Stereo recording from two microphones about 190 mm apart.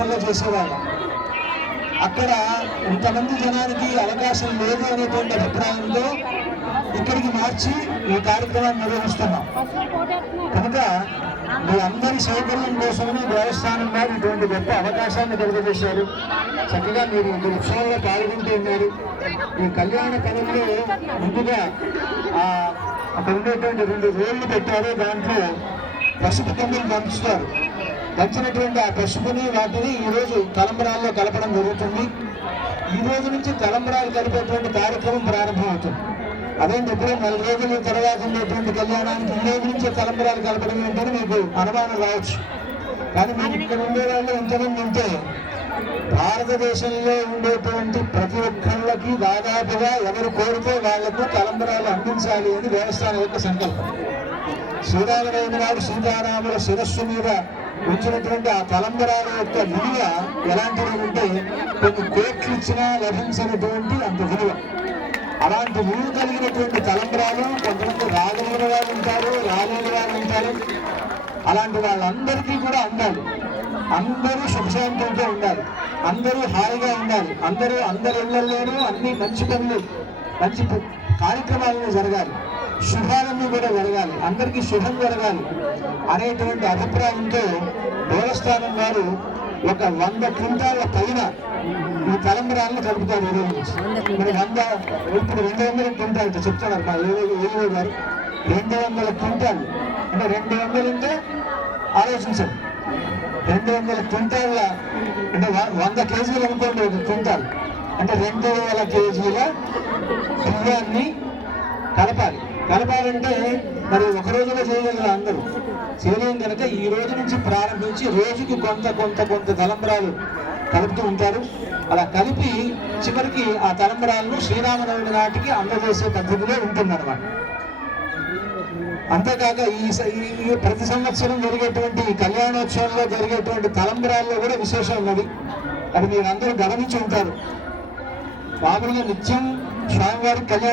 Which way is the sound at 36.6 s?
20° right (ahead or behind).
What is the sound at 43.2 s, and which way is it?
A man's voice, 15° right (ahead or behind).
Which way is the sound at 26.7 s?
20° right (ahead or behind).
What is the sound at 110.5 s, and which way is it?
A man's voice, 15° right (ahead or behind).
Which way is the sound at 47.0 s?
20° right (ahead or behind).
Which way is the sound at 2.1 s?
20° right (ahead or behind).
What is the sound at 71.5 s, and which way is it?
A man's voice, 15° right (ahead or behind).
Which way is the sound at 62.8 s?
15° right (ahead or behind).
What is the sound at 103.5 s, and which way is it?
A man's voice, 15° right (ahead or behind).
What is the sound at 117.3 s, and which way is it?
A woman's voice, 15° right (ahead or behind).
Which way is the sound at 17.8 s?
35° left (ahead or behind).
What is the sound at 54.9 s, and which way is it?
A man's voice, 20° right (ahead or behind).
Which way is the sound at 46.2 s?
20° right (ahead or behind).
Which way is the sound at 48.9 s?
20° right (ahead or behind).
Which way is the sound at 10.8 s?
15° right (ahead or behind).